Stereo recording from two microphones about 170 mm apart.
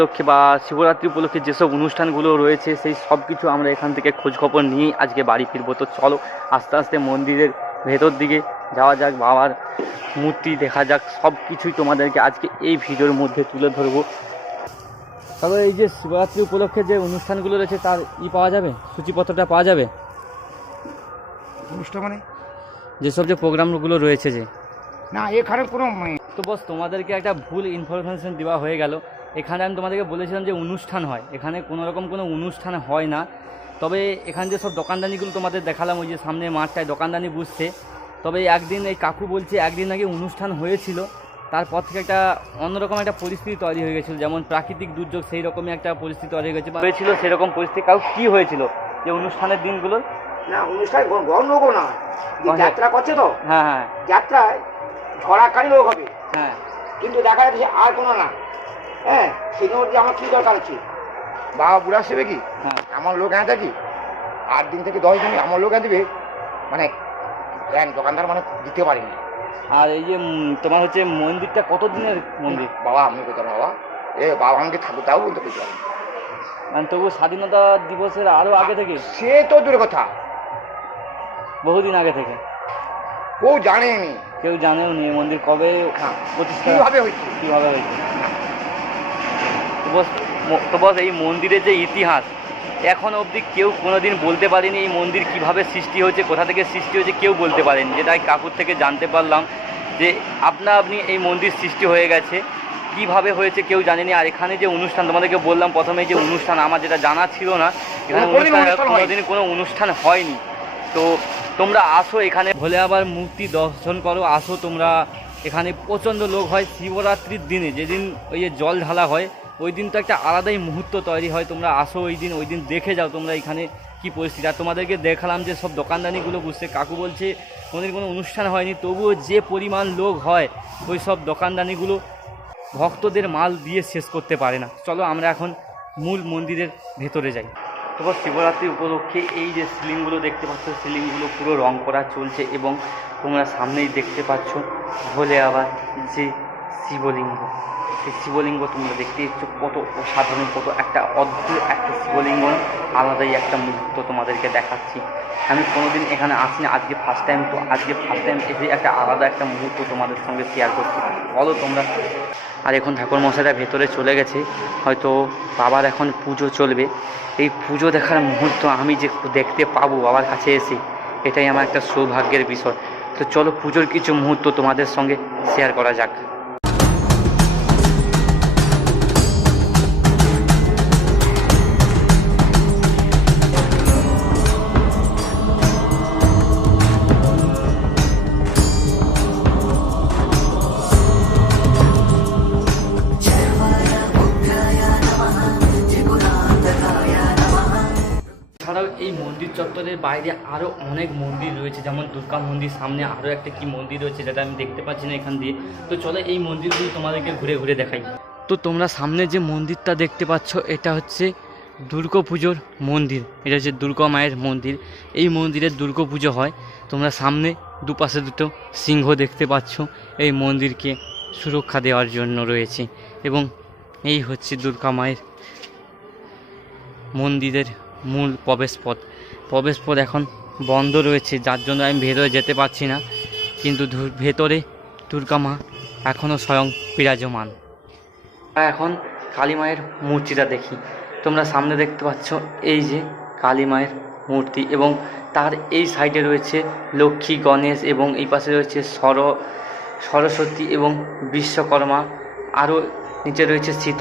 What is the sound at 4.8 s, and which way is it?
A man's voice, 5° left (ahead or behind).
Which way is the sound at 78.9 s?
20° right (ahead or behind).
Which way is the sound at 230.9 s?
5° left (ahead or behind).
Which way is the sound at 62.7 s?
15° right (ahead or behind).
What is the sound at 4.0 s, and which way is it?
A man's voice, centre (ahead or behind).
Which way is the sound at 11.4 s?
20° left (ahead or behind).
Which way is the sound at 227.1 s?
Centre (ahead or behind).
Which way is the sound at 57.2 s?
30° right (ahead or behind).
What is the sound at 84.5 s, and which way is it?
Speech, 50° right (ahead or behind).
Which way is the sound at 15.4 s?
20° left (ahead or behind).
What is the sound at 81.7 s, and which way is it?
Speech, 55° right (ahead or behind).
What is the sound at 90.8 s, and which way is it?
Speech, 5° left (ahead or behind).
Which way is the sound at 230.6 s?
5° left (ahead or behind).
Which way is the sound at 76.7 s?
50° right (ahead or behind).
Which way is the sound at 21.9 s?
5° left (ahead or behind).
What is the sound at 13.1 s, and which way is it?
Speech, 20° left (ahead or behind).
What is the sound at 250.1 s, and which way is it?
A man's voice, 15° left (ahead or behind).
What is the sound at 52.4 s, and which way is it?
A man's voice, 15° left (ahead or behind).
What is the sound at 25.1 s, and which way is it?
Speech, centre (ahead or behind).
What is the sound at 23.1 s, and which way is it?
Speech, 25° left (ahead or behind).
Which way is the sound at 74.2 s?
20° right (ahead or behind).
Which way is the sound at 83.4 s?
20° right (ahead or behind).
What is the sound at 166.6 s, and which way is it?
A man's voice, 10° left (ahead or behind).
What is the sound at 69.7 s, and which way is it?
Speech, 55° right (ahead or behind).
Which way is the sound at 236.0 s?
Centre (ahead or behind).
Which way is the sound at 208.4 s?
15° left (ahead or behind).